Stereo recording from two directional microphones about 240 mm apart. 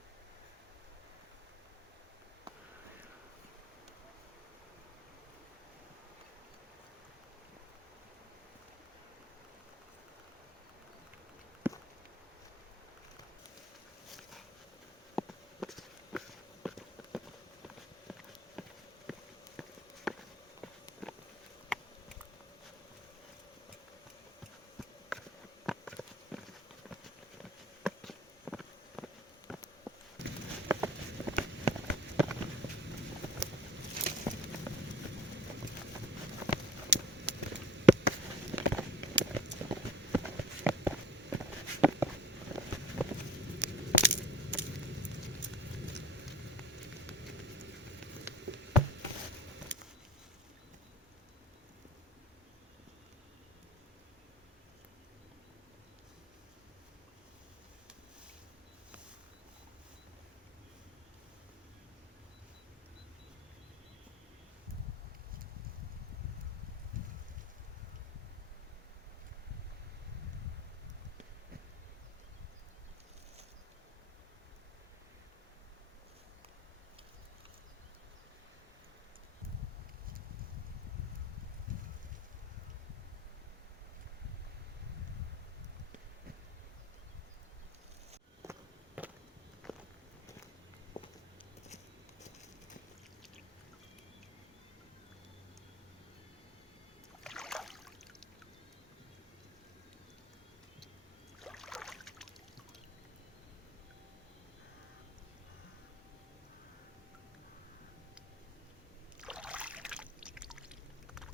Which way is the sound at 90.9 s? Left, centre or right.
Centre.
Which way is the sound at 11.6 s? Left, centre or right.
Centre.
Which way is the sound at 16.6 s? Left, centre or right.
Centre.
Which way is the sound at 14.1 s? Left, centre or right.
Centre.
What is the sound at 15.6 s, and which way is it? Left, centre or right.
Walk, centre.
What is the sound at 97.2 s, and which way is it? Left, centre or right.
Boat, centre.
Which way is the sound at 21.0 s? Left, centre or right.
Centre.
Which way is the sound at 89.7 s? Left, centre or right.
Centre.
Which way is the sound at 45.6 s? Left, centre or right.
Right.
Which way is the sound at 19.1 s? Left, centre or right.
Centre.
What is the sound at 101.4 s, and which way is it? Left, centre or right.
Boat, centre.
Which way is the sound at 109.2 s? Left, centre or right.
Centre.